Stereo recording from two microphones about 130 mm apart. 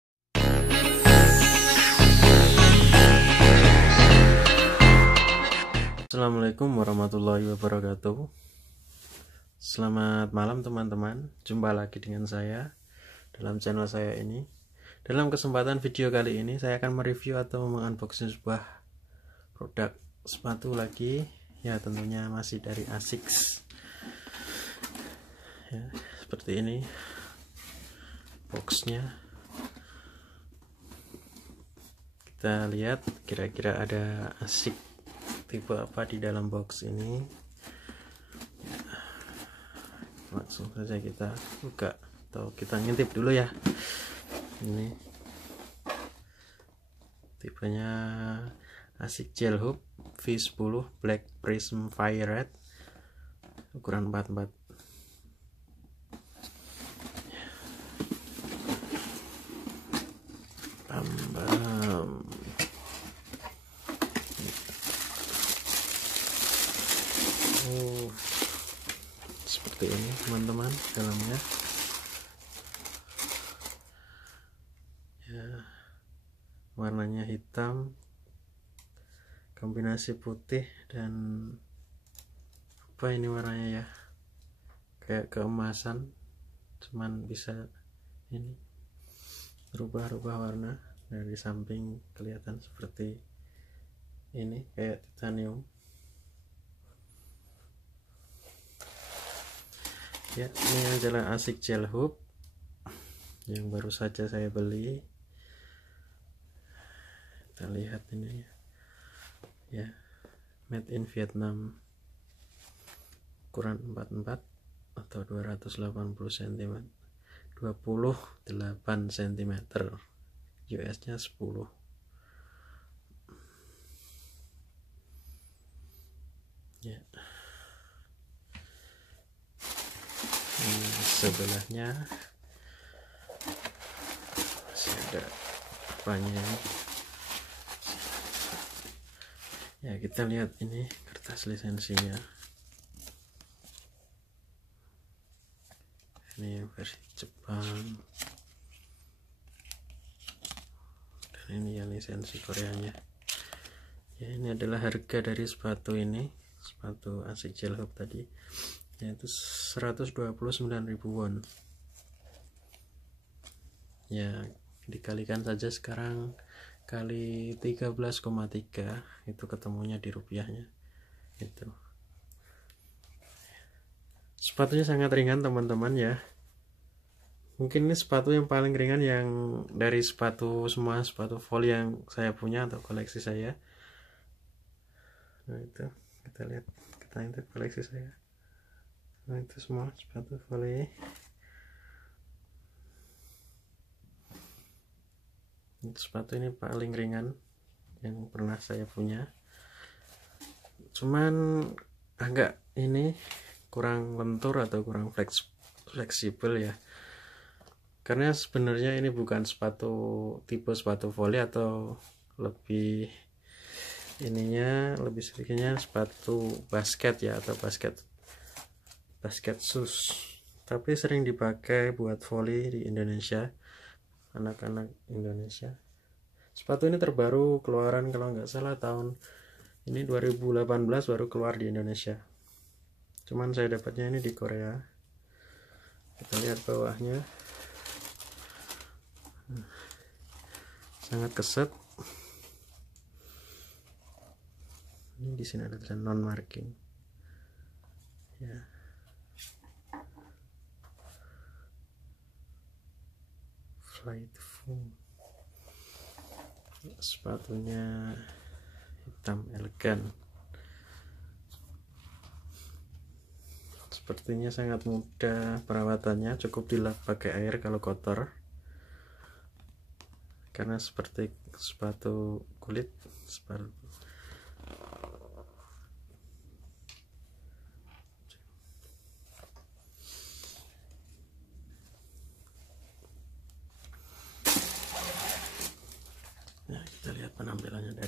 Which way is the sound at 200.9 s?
15° right (ahead or behind).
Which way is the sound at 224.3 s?
20° right (ahead or behind).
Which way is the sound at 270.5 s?
5° right (ahead or behind).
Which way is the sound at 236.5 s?
25° right (ahead or behind).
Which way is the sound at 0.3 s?
Centre (ahead or behind).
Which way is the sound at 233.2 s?
5° right (ahead or behind).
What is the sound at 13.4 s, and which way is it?
Speech, 25° right (ahead or behind).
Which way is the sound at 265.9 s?
20° right (ahead or behind).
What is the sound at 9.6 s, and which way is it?
Speech, 20° right (ahead or behind).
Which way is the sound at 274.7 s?
25° right (ahead or behind).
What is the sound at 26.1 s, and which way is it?
Speech, 10° right (ahead or behind).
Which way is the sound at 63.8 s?
10° left (ahead or behind).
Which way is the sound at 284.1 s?
30° right (ahead or behind).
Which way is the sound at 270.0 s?
25° right (ahead or behind).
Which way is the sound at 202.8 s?
15° right (ahead or behind).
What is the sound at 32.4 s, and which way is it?
Speech, 10° right (ahead or behind).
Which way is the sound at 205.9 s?
5° right (ahead or behind).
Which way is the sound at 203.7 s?
5° right (ahead or behind).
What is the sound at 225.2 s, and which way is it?
Speech, 30° right (ahead or behind).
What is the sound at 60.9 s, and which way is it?
Dog, 20° right (ahead or behind).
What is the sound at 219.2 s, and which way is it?
Speech, 10° right (ahead or behind).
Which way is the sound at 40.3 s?
15° right (ahead or behind).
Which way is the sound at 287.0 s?
20° right (ahead or behind).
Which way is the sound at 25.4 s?
10° right (ahead or behind).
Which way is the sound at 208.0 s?
5° right (ahead or behind).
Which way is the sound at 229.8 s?
Centre (ahead or behind).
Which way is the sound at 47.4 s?
5° right (ahead or behind).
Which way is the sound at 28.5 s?
5° right (ahead or behind).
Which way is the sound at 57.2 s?
15° right (ahead or behind).